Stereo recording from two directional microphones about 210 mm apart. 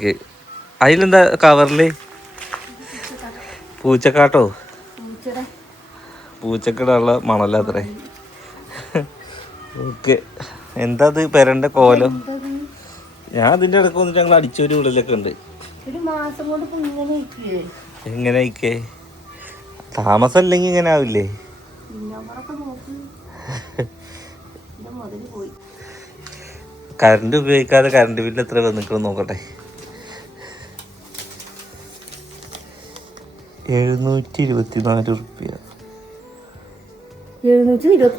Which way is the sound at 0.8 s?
Centre (ahead or behind).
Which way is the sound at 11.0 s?
10° right (ahead or behind).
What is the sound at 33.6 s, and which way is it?
Speech, 15° right (ahead or behind).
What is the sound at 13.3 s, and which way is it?
A man's voice, 20° left (ahead or behind).